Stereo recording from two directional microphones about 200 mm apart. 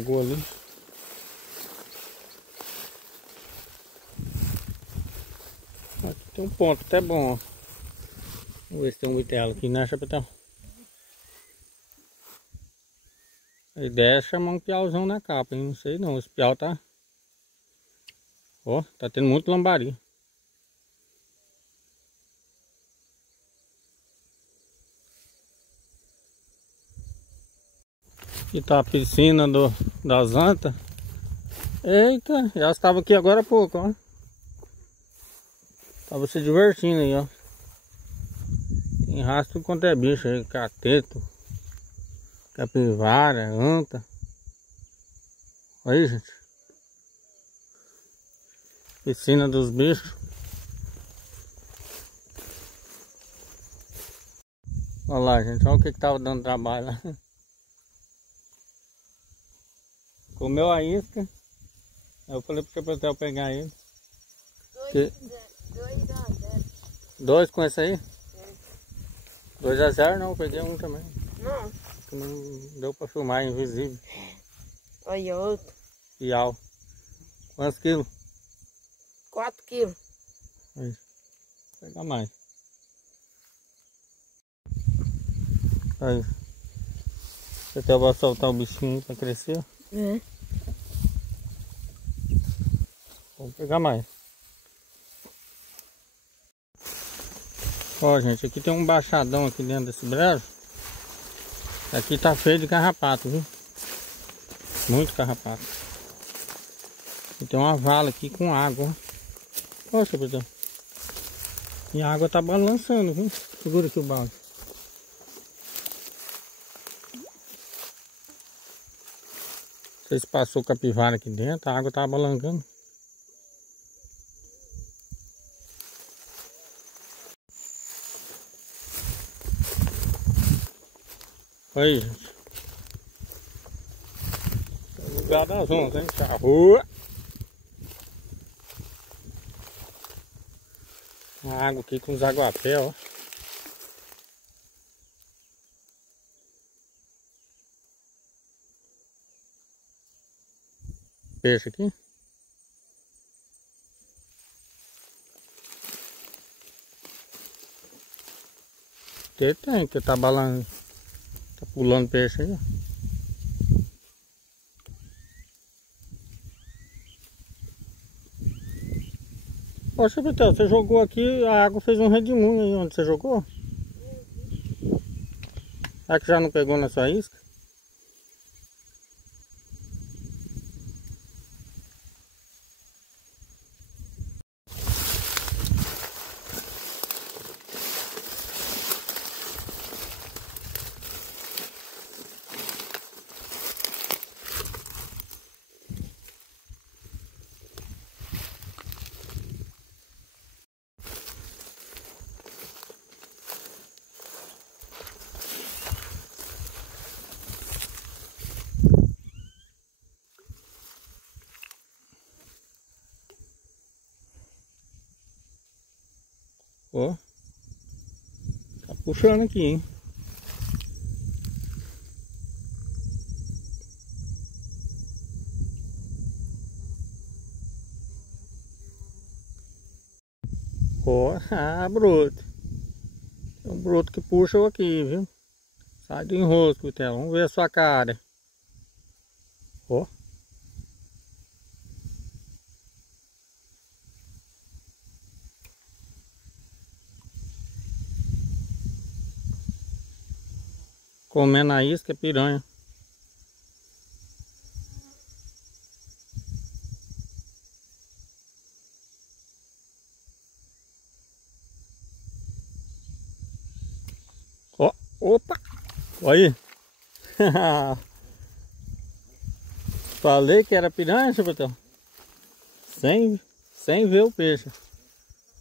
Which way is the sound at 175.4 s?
40° left (ahead or behind).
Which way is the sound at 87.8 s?
15° left (ahead or behind).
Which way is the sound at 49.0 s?
20° left (ahead or behind).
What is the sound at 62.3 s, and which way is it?
Speech, 30° left (ahead or behind).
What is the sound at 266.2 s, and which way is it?
Speech, 25° left (ahead or behind).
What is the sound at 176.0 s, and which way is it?
Speech, 20° left (ahead or behind).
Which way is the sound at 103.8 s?
5° left (ahead or behind).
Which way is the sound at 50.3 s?
Centre (ahead or behind).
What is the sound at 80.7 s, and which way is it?
Insect, 20° left (ahead or behind).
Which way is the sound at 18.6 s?
30° left (ahead or behind).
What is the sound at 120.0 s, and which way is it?
Speech, 25° left (ahead or behind).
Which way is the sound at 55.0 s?
15° left (ahead or behind).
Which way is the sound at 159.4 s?
25° left (ahead or behind).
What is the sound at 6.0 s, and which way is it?
Speech, 35° left (ahead or behind).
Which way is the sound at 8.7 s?
50° left (ahead or behind).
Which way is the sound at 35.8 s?
5° left (ahead or behind).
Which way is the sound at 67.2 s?
20° left (ahead or behind).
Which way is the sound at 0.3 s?
Centre (ahead or behind).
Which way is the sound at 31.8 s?
25° left (ahead or behind).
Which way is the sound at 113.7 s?
55° left (ahead or behind).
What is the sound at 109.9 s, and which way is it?
Cricket, 30° left (ahead or behind).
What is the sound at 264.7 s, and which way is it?
Pig, 25° left (ahead or behind).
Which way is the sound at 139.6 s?
5° right (ahead or behind).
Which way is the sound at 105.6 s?
5° left (ahead or behind).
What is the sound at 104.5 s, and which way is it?
Insect, 10° left (ahead or behind).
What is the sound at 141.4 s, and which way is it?
Speech, 30° left (ahead or behind).